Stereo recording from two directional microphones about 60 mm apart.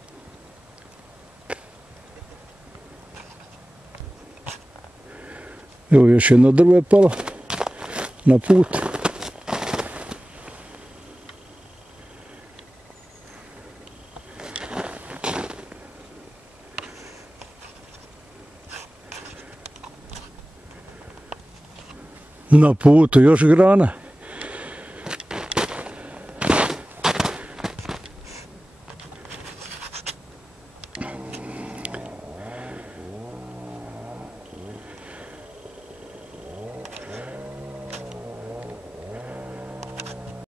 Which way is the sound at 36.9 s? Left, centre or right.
Right.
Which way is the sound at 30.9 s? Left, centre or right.
Right.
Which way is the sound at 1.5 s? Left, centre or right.
Centre.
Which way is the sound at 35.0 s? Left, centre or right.
Right.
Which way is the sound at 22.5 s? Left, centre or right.
Right.